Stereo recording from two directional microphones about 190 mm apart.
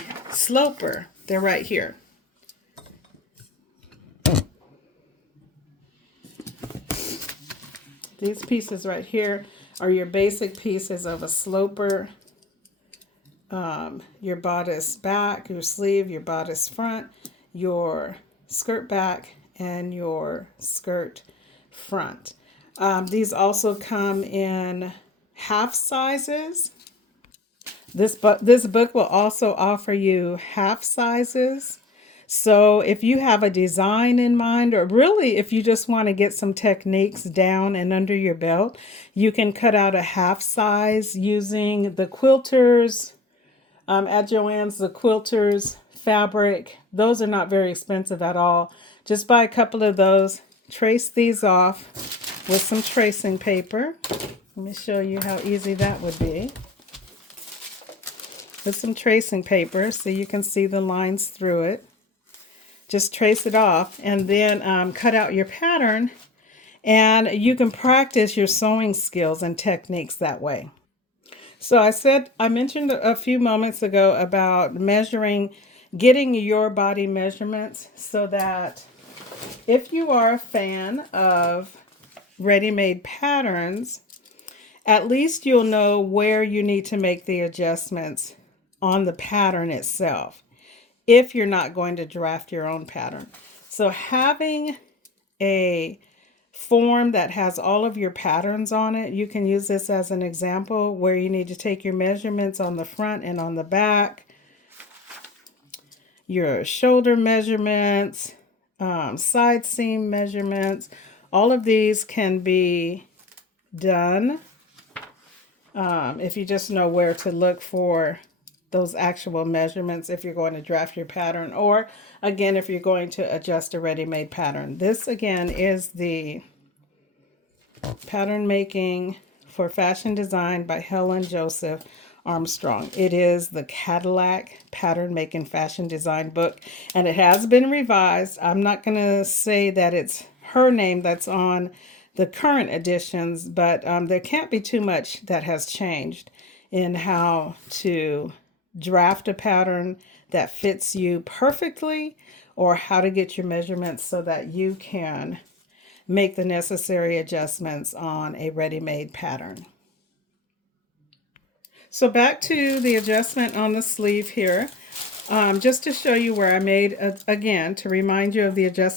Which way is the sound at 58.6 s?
40° left (ahead or behind).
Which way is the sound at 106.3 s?
40° left (ahead or behind).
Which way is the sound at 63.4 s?
40° left (ahead or behind).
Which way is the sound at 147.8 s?
40° left (ahead or behind).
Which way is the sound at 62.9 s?
35° left (ahead or behind).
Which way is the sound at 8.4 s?
25° left (ahead or behind).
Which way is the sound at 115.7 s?
45° left (ahead or behind).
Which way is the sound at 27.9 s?
25° left (ahead or behind).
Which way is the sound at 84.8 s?
40° left (ahead or behind).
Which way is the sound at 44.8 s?
25° left (ahead or behind).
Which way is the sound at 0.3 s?
45° left (ahead or behind).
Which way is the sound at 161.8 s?
35° left (ahead or behind).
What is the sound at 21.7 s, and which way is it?
Speech, 25° left (ahead or behind).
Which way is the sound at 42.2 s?
25° left (ahead or behind).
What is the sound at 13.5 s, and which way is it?
Speech, 30° left (ahead or behind).